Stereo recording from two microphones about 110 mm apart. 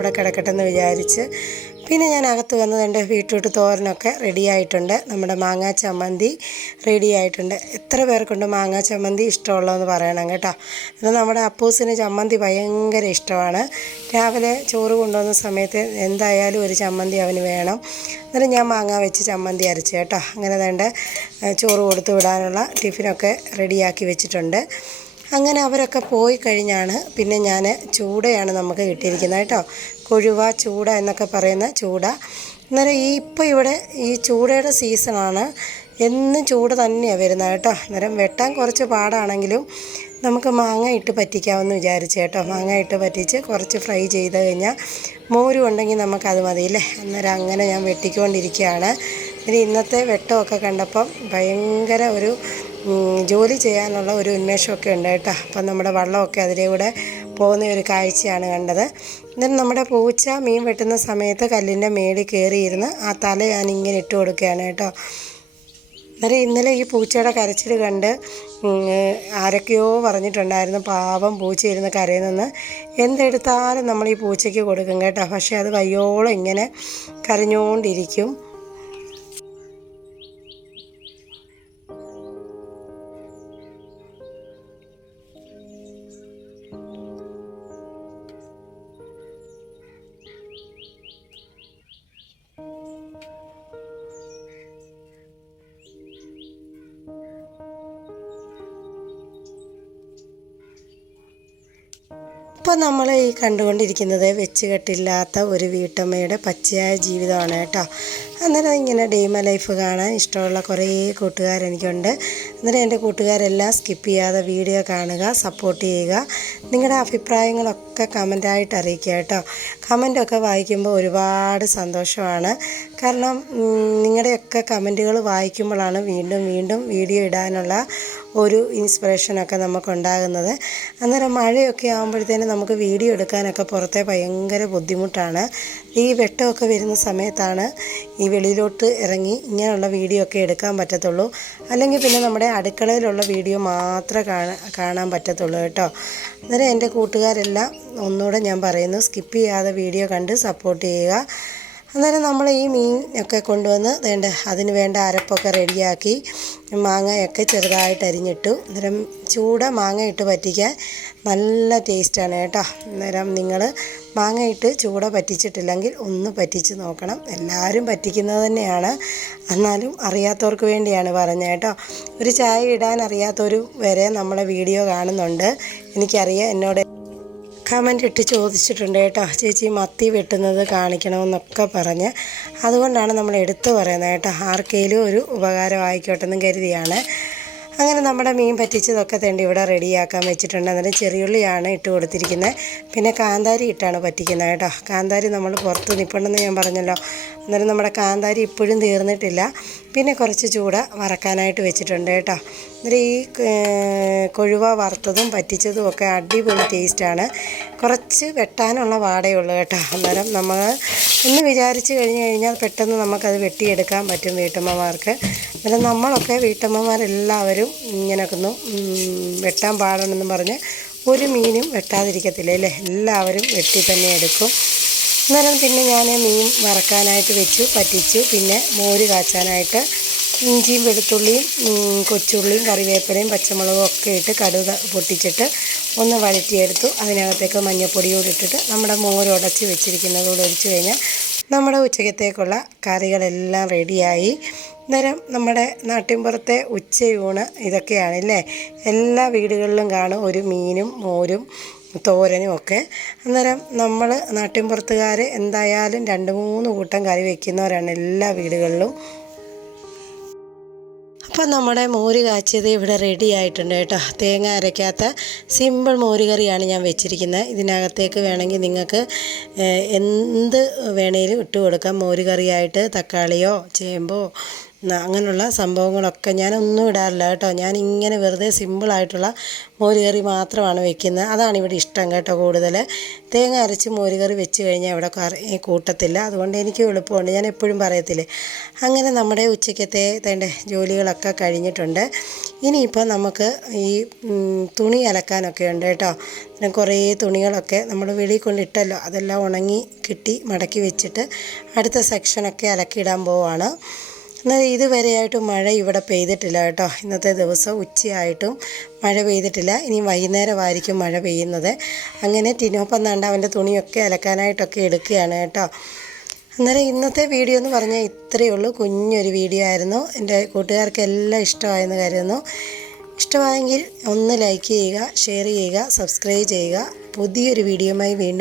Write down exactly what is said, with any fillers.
അവിടെ കിടക്കട്ടെന്ന് വിചാരിച്ച്. പിന്നെ ഞാൻ അകത്ത് വന്നത് എൻ്റെ ബീട്രൂട്ട് തോരനൊക്കെ റെഡി ആയിട്ടുണ്ട്. നമ്മുടെ മാങ്ങാ ചമ്മന്തി റെഡി ആയിട്ടുണ്ട്. എത്ര പേർക്കുണ്ട് മാങ്ങാ ചമ്മന്തി ഇഷ്ടമുള്ളതെന്ന് പറയണം കേട്ടോ. ഇത് നമ്മുടെ അപ്പൂസിന് ചമ്മന്തി ഭയങ്കര ഇഷ്ടമാണ്. രാവിലെ ചോറ് കൊണ്ടുവന്ന സമയത്ത് എന്തായാലും ഒരു ചമ്മന്തി അവന് വേണം. എന്നിട്ട് ഞാൻ മാങ്ങ വെച്ച് ചമ്മന്തി അരച്ച് കേട്ടോ. അങ്ങനെ വേണ്ട ചോറ് കൊടുത്തു വിടാനുള്ള ടിഫിനൊക്കെ റെഡിയാക്കി വെച്ചിട്ടുണ്ട്. അങ്ങനെ അവരൊക്കെ പോയി കഴിഞ്ഞാണ് പിന്നെ ഞാൻ ചൂടയാണ് നമുക്ക് കിട്ടിയിരിക്കുന്നത് കേട്ടോ. കൊഴുവ ചൂട എന്നൊക്കെ പറയുന്ന ചൂട. അന്നേരം ഈ ഇപ്പോൾ ഇവിടെ ഈ ചൂടയുടെ സീസണാണ്. എന്നും ചൂട് തന്നെയാണ് വരുന്നത് കേട്ടോ. അന്നേരം വെട്ടാൻ കുറച്ച് പാടാണെങ്കിലും നമുക്ക് മാങ്ങ ഇട്ട് പറ്റിക്കാമെന്ന് വിചാരിച്ചു കേട്ടോ. മാങ്ങ ഇട്ട് പറ്റിച്ച് കുറച്ച് ഫ്രൈ ചെയ്ത് കഴിഞ്ഞാൽ മോരും ഉണ്ടെങ്കിൽ നമുക്കത് മതിയില്ലേ. അന്നേരം അങ്ങനെ ഞാൻ വെട്ടിക്കൊണ്ടിരിക്കുകയാണ്. ഇനി ഇന്നത്തെ വെട്ടമൊക്കെ കണ്ടപ്പം ഭയങ്കര ഒരു ജോലി ചെയ്യാനുള്ള ഒരു ഉന്മേഷമൊക്കെ ഉണ്ട് കേട്ടോ. അപ്പം നമ്മുടെ വള്ളമൊക്കെ അതിലൂടെ പോകുന്ന ഒരു കാഴ്ചയാണ് കണ്ടത്. എന്നിട്ട് നമ്മുടെ പൂച്ച മീൻ വെട്ടുന്ന സമയത്ത് കല്ലിൻ്റെ മേളിൽ കയറിയിരുന്ന് ആ തല ഞാനിങ്ങനെ ഇട്ട് കൊടുക്കുകയാണ് കേട്ടോ. അന്നേരം ഇന്നലെ ഈ പൂച്ചയുടെ കരച്ചിൽ കണ്ട് ആരൊക്കെയോ പറഞ്ഞിട്ടുണ്ടായിരുന്നു പാവം പൂച്ച ഇരുന്ന് കരയുന്നെന്ന്. എന്തെടുത്താലും നമ്മൾ ഈ പൂച്ചയ്ക്ക് കൊടുക്കും കേട്ടോ. പക്ഷേ അത് വയ്യോളം ഇങ്ങനെ കരഞ്ഞുകൊണ്ടിരിക്കും. ഇപ്പോൾ നമ്മൾ ഈ കണ്ടുകൊണ്ടിരിക്കുന്നത് വെച്ച് കെട്ടില്ലാത്ത ഒരു വീട്ടമ്മയുടെ പച്ചയായ ജീവിതമാണ് കേട്ടോ. അന്നേരം ഇങ്ങനെ ഡെയ്മ ലൈഫ് കാണാൻ ഇഷ്ടമുള്ള കുറേ കൂട്ടുകാരെനിക്കുണ്ട്. അന്നേരം എൻ്റെ കൂട്ടുകാരെല്ലാം സ്കിപ്പ് ചെയ്യാതെ വീഡിയോ കാണുക, സപ്പോർട്ട് ചെയ്യുക. നിങ്ങളുടെ അഭിപ്രായങ്ങളൊക്കെ കമൻറ്റായിട്ട് അറിയിക്കുക കേട്ടോ. കമൻറ്റൊക്കെ വായിക്കുമ്പോൾ ഒരുപാട് സന്തോഷമാണ്. കാരണം നിങ്ങളുടെയൊക്കെ കമൻറ്റുകൾ വായിക്കുമ്പോഴാണ് വീണ്ടും വീണ്ടും വീഡിയോ ഇടാനുള്ള ഒരു ഇൻസ്പിറേഷനൊക്കെ നമുക്കുണ്ടാകുന്നത്. അന്നേരം മഴയൊക്കെ ആകുമ്പോഴത്തേനും നമുക്ക് വീഡിയോ എടുക്കാനൊക്കെ പുറത്തെ ഭയങ്കര ബുദ്ധിമുട്ടാണ്. ഈ വെട്ടമൊക്കെ വരുന്ന സമയത്താണ് ഈ വെളിയിലോട്ട് ഇറങ്ങി ഇങ്ങനെയുള്ള വീഡിയോ ഒക്കെ എടുക്കാൻ പറ്റത്തുള്ളൂ. അല്ലെങ്കിൽ പിന്നെ നമ്മുടെ അടുക്കളയിലുള്ള വീഡിയോ മാത്രമേ കാണാൻ കാണാൻ പറ്റത്തുള്ളൂ കേട്ടോ. അന്നേരം എൻ്റെ കൂട്ടുകാരെല്ലാം ഒന്നുകൂടെ ഞാൻ പറയുന്നു, സ്കിപ്പ് ചെയ്യാതെ വീഡിയോ കണ്ട് സപ്പോർട്ട് ചെയ്യുക. അന്നേരം നമ്മൾ ഈ മീനൊക്കെ കൊണ്ടുവന്ന് വേണ്ട അതിന് വേണ്ട അരപ്പൊക്കെ റെഡിയാക്കി മാങ്ങയൊക്കെ ചെറുതായിട്ട് അരിഞ്ഞിട്ടു. അന്നേരം ചൂട മാങ്ങ ഇട്ട് പറ്റിക്കാൻ നല്ല ടേസ്റ്റാണ് കേട്ടോ. അന്നേരം നിങ്ങൾ മാങ്ങ ഇട്ട് ചൂട പറ്റിച്ചിട്ടില്ലെങ്കിൽ ഒന്ന് പറ്റിച്ച് നോക്കണം. എല്ലാവരും പറ്റിക്കുന്നത് തന്നെയാണ്, എന്നാലും അറിയാത്തവർക്ക് വേണ്ടിയാണ് പറഞ്ഞത് കേട്ടോ. ഒരു ചായ ഇടാൻ അറിയാത്തവരും വരെ നമ്മളെ വീഡിയോ കാണുന്നുണ്ട്. എനിക്കറിയാം എന്നോട് കമൻ്റ് ഇട്ട് ചോദിച്ചിട്ടുണ്ട് കേട്ടോ, ചേച്ചി മത്തി വെട്ടുന്നത് കാണിക്കണമെന്നൊക്കെ പറഞ്ഞ്. അതുകൊണ്ടാണ് നമ്മൾ എടുത്തു പറയുന്നത് കേട്ടോ, ആർക്കെങ്കിലും ഒരു ഉപകാരം ആയിക്കോട്ടെ എന്നും കരുതിയാണ്. അങ്ങനെ നമ്മുടെ മീൻ പറ്റിച്ചതൊക്കെ തേണ്ടി ഇവിടെ റെഡിയാക്കാൻ വെച്ചിട്ടുണ്ട്. അന്നേരം ചെറിയുള്ളിയാണ് ഇട്ട് കൊടുത്തിരിക്കുന്നത്, പിന്നെ കാന്താരി ഇട്ടാണ് പറ്റിക്കുന്നത് കേട്ടോ. കാന്താരി നമ്മൾ പുറത്ത് നിൽപ്പുണ്ടെന്ന് ഞാൻ പറഞ്ഞല്ലോ. അന്നേരം നമ്മുടെ കാന്താരി ഇപ്പോഴും തീർന്നിട്ടില്ല. പിന്നെ കുറച്ച് ചൂട വറക്കാനായിട്ട് വെച്ചിട്ടുണ്ട് കേട്ടോ. അന്നേരം ഈ കൊഴുവ വറുത്തതും പറ്റിച്ചതും ഒക്കെ അടിപൊളി ടേസ്റ്റാണ്. കുറച്ച് വെട്ടാനുള്ള വാടയുള്ളൂ കേട്ടോ. അന്നേരം നമ്മൾ എന്ന് വിചാരിച്ച് കഴിഞ്ഞ് കഴിഞ്ഞാൽ പെട്ടെന്ന് നമുക്കത് വെട്ടിയെടുക്കാൻ പറ്റും വീട്ടമ്മമാർക്ക്. അന്നേരം നമ്മളൊക്കെ വീട്ടമ്മമാരെല്ലാവരും ഇങ്ങനെയൊക്കെ ഒന്നും വെട്ടാൻ പാടണമെന്ന് പറഞ്ഞ് ഒരു മീനും വെട്ടാതിരിക്കത്തില്ല അല്ലേ, എല്ലാവരും വെട്ടി തന്നെ എടുക്കും. അന്നേരം പിന്നെ ഞാൻ മീൻ വറക്കാനായിട്ട് വെച്ചു, പറ്റിച്ചു. പിന്നെ മോര് കാച്ചാനായിട്ട് ഇഞ്ചിയും വെളുത്തുള്ളിയും കൊച്ചുള്ളിയും കറിവേപ്പിലയും പച്ചമുളകും ഒക്കെ ഇട്ട് കടുക് പൊട്ടിച്ചിട്ട് ഒന്ന് വഴറ്റിയെടുത്തു. അതിനകത്തേക്ക് മഞ്ഞൾപ്പൊടിയോട് ഇട്ടിട്ട് നമ്മുടെ മോര് ഉടച്ച് വെച്ചിരിക്കുന്നതോട് ഒഴിച്ച് കഴിഞ്ഞാൽ നമ്മുടെ ഉച്ചക്കത്തേക്കുള്ള കറികളെല്ലാം റെഡിയായി. അന്നേരം നമ്മുടെ നാട്ടിൻപുറത്തെ ഉച്ചയൂണ് ഇതൊക്കെയാണല്ലേ. എല്ലാ വീടുകളിലും കാണും ഒരു മീനും മോരും തോരനും ഒക്കെ. അന്നേരം നമ്മൾ നാട്ടിൻപുറത്തുകാർ എന്തായാലും രണ്ട് മൂന്ന് കൂട്ടം കറി വയ്ക്കുന്നവരാണ് എല്ലാ വീടുകളിലും. അപ്പം നമ്മുടെ മോര് കാച്ചിയത് ഇവിടെ റെഡി ആയിട്ടുണ്ട് കേട്ടോ. തേങ്ങ അരയ്ക്കാത്ത സിമ്പിൾ മോര് കറിയാണ് ഞാൻ വെച്ചിരിക്കുന്നത്. ഇതിനകത്തേക്ക് വേണമെങ്കിൽ നിങ്ങൾക്ക് എന്ത് വേണേലും ഇട്ട് കൊടുക്കാം. മോര് കറിയായിട്ട് തക്കാളിയോ ചേമ്പോ അങ്ങനെയുള്ള സംഭവങ്ങളൊക്കെ ഞാനൊന്നും ഇടാറില്ല കേട്ടോ. ഞാൻ ഇങ്ങനെ വെറുതെ സിമ്പിളായിട്ടുള്ള മോര് കറി മാത്രമാണ് വെക്കുന്നത്. അതാണ് ഇവിടെ ഇഷ്ടം കേട്ടോ. കൂടുതൽ തേങ്ങ അരച്ച് മോര് കറി വെച്ച് കഴിഞ്ഞാൽ ഇവിടെ കറി കൂട്ടത്തില്ല. അതുകൊണ്ട് എനിക്ക് എളുപ്പമുണ്ട്, ഞാൻ എപ്പോഴും പറയത്തില്ലേ. അങ്ങനെ നമ്മുടെ ഉച്ചക്കത്തെ തേണ്ട ജോലികളൊക്കെ കഴിഞ്ഞിട്ടുണ്ട്. ഇനിയിപ്പോൾ നമുക്ക് ഈ തുണി അലക്കാനൊക്കെ ഉണ്ട് കേട്ടോ. കുറേ തുണികളൊക്കെ നമ്മൾ വെളിയിൽ കൊണ്ടിട്ടല്ലോ, അതെല്ലാം ഉണങ്ങി കിട്ടി മടക്കി വെച്ചിട്ട് അടുത്ത സെക്ഷനൊക്കെ അലക്കിയിടാൻ പോവാണ്. എന്നാൽ ഇതുവരെയായിട്ടും മഴ ഇവിടെ പെയ്തിട്ടില്ല കേട്ടോ. ഇന്നത്തെ ദിവസം ഉച്ചയായിട്ടും മഴ പെയ്തിട്ടില്ല. ഇനി വൈകുന്നേരമായിരിക്കും മഴ പെയ്യുന്നത്. അങ്ങനെ ടിനോപ്പം നാണ്ട അവൻ്റെ തുണിയൊക്കെ അലക്കാനായിട്ടൊക്കെ എടുക്കുകയാണ് കേട്ടോ. അന്നേരം ഇന്നത്തെ വീഡിയോ എന്ന് പറഞ്ഞാൽ ഇത്രയേ ഉള്ളൂ. കുഞ്ഞൊരു വീഡിയോ ആയിരുന്നു. എൻ്റെ കൂട്ടുകാർക്കെല്ലാം ഇഷ്ടമായെന്ന് കരുതുന്നു. ഇഷ്ടമായെങ്കിൽ ഒന്ന് ലൈക്ക് ചെയ്യുക, ഷെയർ ചെയ്യുക, സബ്സ്ക്രൈബ് ചെയ്യുക. പുതിയൊരു വീഡിയോയുമായി വീണ്ടും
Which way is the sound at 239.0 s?
15° right (ahead or behind).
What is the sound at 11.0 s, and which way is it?
A woman's voice, 50° right (ahead or behind).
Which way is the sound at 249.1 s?
20° right (ahead or behind).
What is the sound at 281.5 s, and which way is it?
A woman's voice, 40° right (ahead or behind).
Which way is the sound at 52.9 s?
15° right (ahead or behind).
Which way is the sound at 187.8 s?
35° right (ahead or behind).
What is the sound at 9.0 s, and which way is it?
Speech, 20° right (ahead or behind).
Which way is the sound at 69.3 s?
20° right (ahead or behind).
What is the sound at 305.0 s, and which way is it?
Speech, 45° right (ahead or behind).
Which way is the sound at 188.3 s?
20° right (ahead or behind).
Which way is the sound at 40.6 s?
30° right (ahead or behind).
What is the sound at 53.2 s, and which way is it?
Speech, 30° right (ahead or behind).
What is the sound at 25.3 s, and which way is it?
A woman's voice, 45° right (ahead or behind).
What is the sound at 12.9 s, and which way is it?
Speech, 30° right (ahead or behind).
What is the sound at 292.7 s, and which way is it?
A woman's voice, 55° right (ahead or behind).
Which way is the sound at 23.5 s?
30° right (ahead or behind).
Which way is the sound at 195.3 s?
20° right (ahead or behind).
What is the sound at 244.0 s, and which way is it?
Speech, 50° right (ahead or behind).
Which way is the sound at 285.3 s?
65° right (ahead or behind).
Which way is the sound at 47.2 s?
30° right (ahead or behind).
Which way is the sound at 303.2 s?
30° right (ahead or behind).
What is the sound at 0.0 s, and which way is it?
A woman's voice, 30° right (ahead or behind).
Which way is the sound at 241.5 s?
25° right (ahead or behind).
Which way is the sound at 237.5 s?
15° right (ahead or behind).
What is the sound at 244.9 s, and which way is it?
A woman's voice, 30° right (ahead or behind).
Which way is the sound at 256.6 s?
25° right (ahead or behind).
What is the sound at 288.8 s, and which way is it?
A woman's voice, 60° right (ahead or behind).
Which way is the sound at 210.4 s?
20° right (ahead or behind).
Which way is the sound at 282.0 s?
60° right (ahead or behind).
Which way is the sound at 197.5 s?
20° right (ahead or behind).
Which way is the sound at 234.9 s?
15° right (ahead or behind).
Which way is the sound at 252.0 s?
25° right (ahead or behind).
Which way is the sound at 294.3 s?
20° right (ahead or behind).